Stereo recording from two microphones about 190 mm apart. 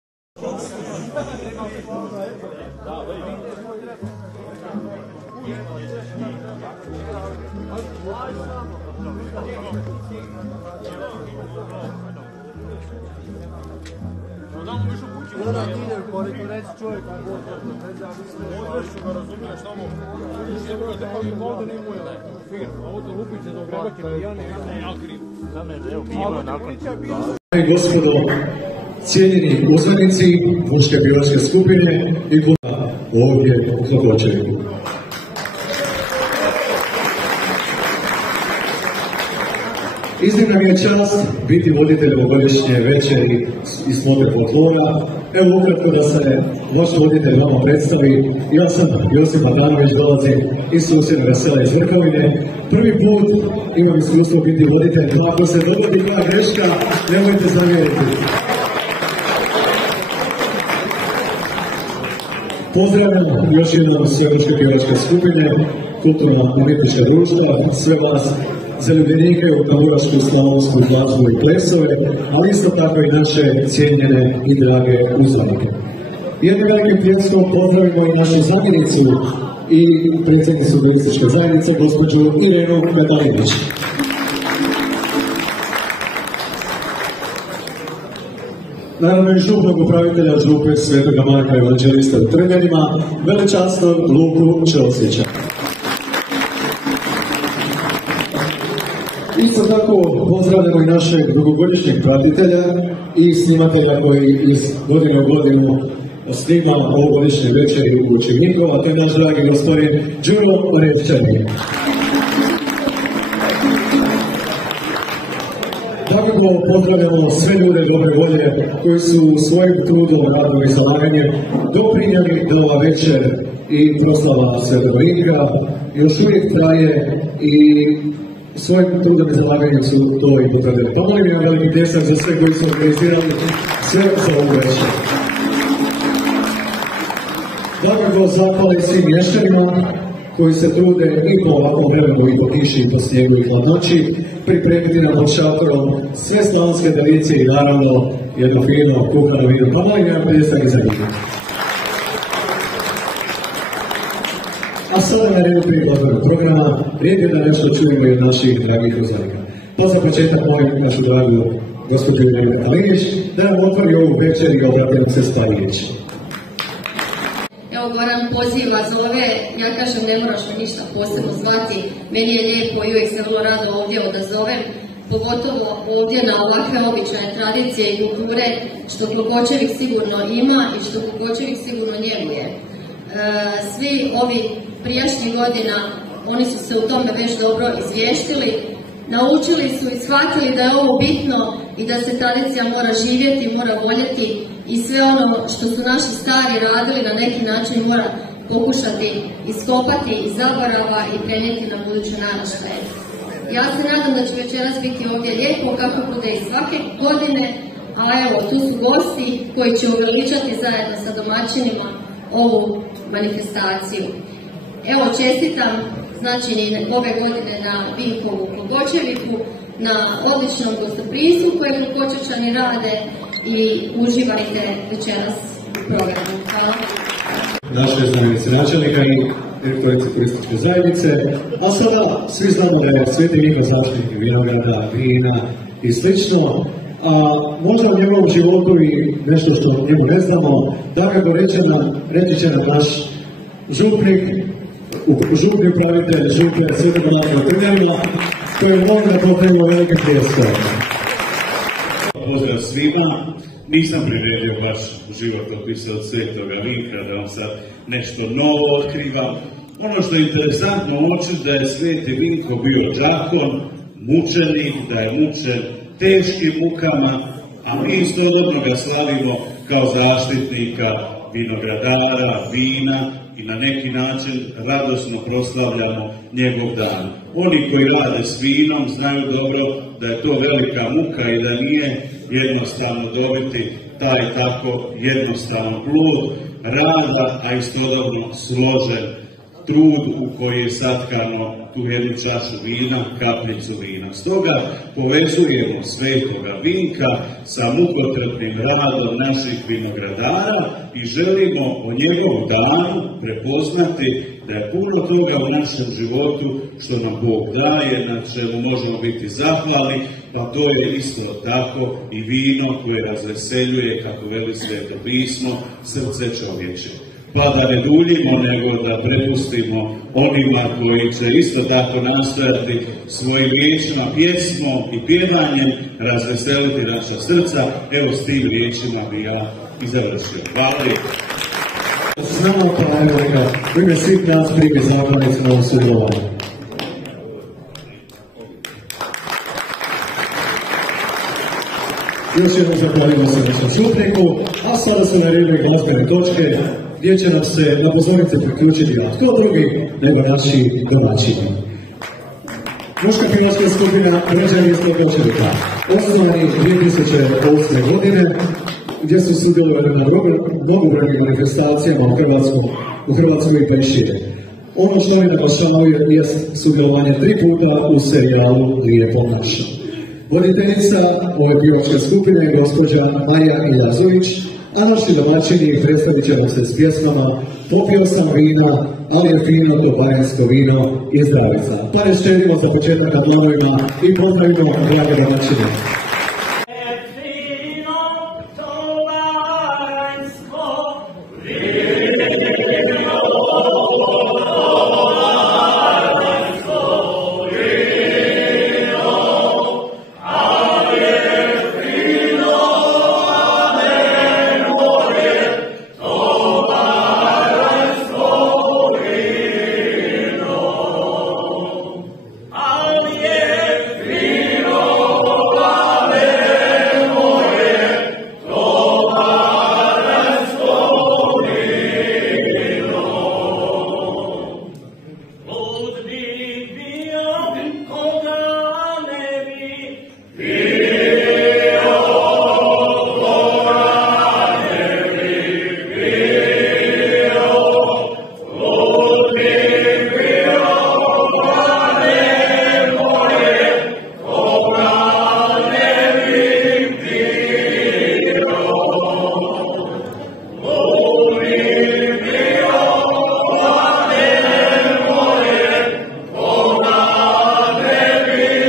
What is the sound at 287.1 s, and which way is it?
A man's voice, 55° right (ahead or behind).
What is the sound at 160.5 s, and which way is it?
A man's voice, 55° left (ahead or behind).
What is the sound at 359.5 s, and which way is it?
A man's voice, 60° right (ahead or behind).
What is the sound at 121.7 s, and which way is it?
A man's voice, 55° right (ahead or behind).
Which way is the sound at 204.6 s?
55° right (ahead or behind).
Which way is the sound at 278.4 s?
60° right (ahead or behind).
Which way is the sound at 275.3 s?
55° right (ahead or behind).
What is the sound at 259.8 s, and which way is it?
A man's voice, 55° right (ahead or behind).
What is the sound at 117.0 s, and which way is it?
A man's voice, 55° right (ahead or behind).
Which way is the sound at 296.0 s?
55° right (ahead or behind).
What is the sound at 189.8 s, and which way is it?
A woman's voice, 60° right (ahead or behind).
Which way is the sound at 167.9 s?
60° right (ahead or behind).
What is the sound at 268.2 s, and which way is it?
A man's voice, 55° right (ahead or behind).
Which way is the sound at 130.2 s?
55° right (ahead or behind).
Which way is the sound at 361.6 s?
55° right (ahead or behind).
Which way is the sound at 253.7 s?
55° right (ahead or behind).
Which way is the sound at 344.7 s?
55° right (ahead or behind).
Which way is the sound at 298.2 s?
55° right (ahead or behind).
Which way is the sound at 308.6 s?
55° right (ahead or behind).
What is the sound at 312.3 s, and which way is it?
A man's voice, 55° right (ahead or behind).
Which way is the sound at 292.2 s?
55° right (ahead or behind).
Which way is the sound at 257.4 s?
55° right (ahead or behind).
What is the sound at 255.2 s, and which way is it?
A man's voice, 60° right (ahead or behind).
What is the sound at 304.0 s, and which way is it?
A man's voice, 55° right (ahead or behind).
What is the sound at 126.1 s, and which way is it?
A man's voice, 60° right (ahead or behind).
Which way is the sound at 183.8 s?
60° right (ahead or behind).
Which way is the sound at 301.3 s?
60° right (ahead or behind).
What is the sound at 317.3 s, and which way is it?
A man's voice, 55° right (ahead or behind).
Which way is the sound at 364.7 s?
55° right (ahead or behind).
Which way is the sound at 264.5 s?
55° right (ahead or behind).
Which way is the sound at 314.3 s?
60° right (ahead or behind).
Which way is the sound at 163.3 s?
55° right (ahead or behind).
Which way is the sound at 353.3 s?
55° right (ahead or behind).